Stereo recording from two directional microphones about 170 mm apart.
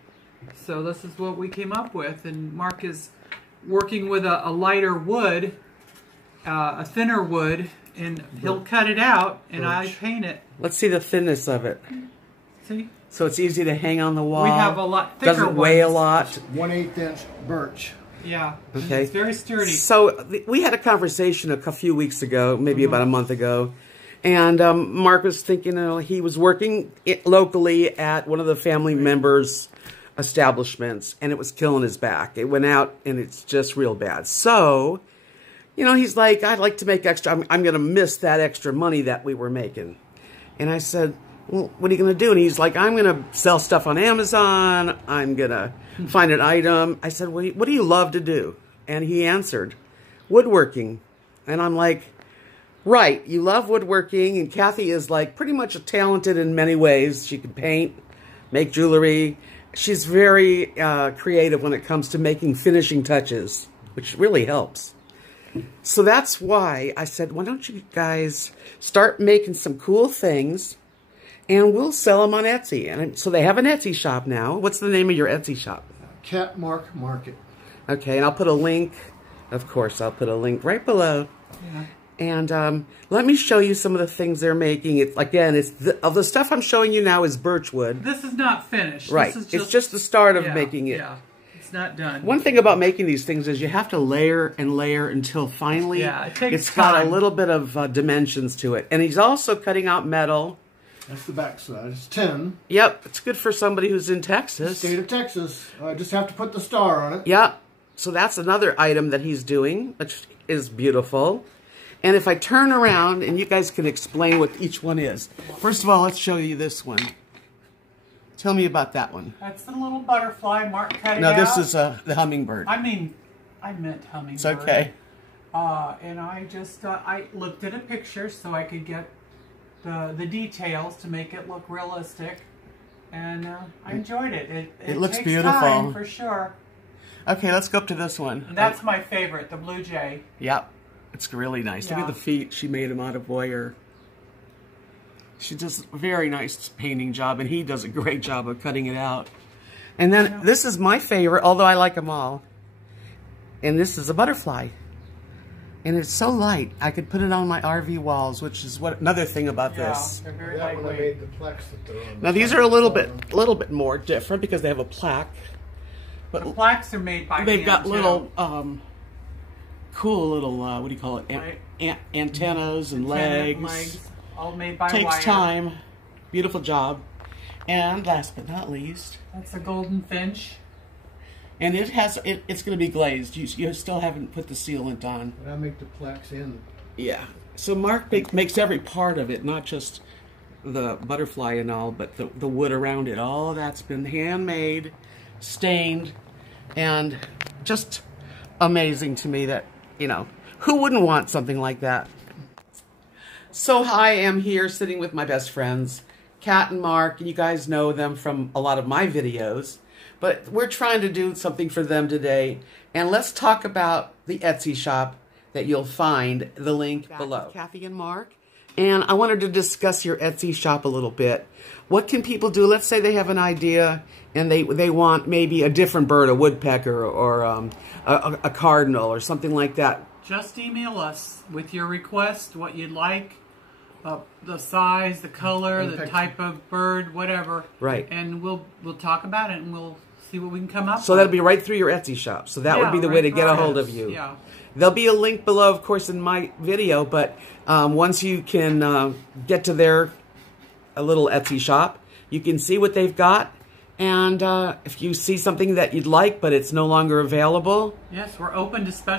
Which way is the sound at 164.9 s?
40° right (ahead or behind).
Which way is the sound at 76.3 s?
Centre (ahead or behind).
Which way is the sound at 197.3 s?
5° left (ahead or behind).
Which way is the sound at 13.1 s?
10° left (ahead or behind).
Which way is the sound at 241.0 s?
15° left (ahead or behind).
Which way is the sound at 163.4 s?
30° right (ahead or behind).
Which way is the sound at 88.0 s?
10° right (ahead or behind).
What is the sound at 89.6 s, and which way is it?
Speech, 10° left (ahead or behind).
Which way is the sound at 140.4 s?
10° left (ahead or behind).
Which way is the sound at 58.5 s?
15° left (ahead or behind).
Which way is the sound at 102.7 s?
10° left (ahead or behind).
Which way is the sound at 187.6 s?
40° right (ahead or behind).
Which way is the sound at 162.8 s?
15° right (ahead or behind).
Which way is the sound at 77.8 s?
10° left (ahead or behind).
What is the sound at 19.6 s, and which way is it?
Speech, 15° left (ahead or behind).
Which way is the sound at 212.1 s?
Centre (ahead or behind).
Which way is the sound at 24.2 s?
10° left (ahead or behind).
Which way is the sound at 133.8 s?
20° left (ahead or behind).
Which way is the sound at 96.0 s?
10° right (ahead or behind).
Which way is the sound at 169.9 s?
30° right (ahead or behind).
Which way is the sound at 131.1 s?
15° left (ahead or behind).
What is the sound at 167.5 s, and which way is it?
Speech, 30° right (ahead or behind).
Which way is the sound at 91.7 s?
10° right (ahead or behind).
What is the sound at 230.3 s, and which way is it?
Speech, 10° right (ahead or behind).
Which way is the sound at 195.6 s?
30° right (ahead or behind).